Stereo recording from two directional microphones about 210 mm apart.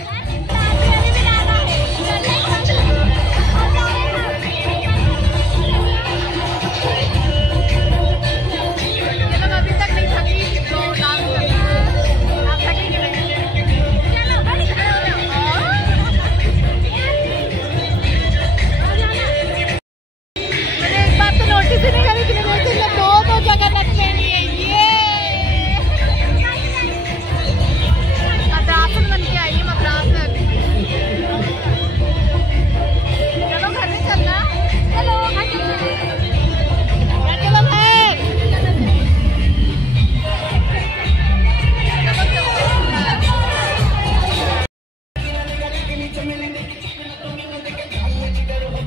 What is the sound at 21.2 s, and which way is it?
Music, 5° left (ahead or behind).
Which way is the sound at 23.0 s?
20° left (ahead or behind).